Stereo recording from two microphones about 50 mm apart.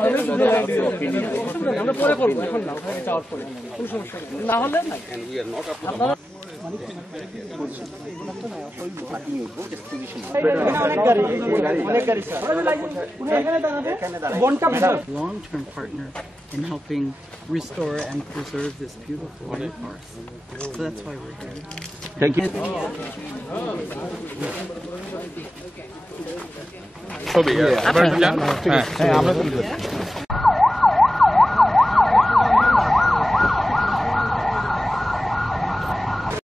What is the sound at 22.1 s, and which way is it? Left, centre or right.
Speech, right.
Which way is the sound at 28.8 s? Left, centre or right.
Centre.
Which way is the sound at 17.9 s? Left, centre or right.
Centre.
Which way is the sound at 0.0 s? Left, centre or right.
Left.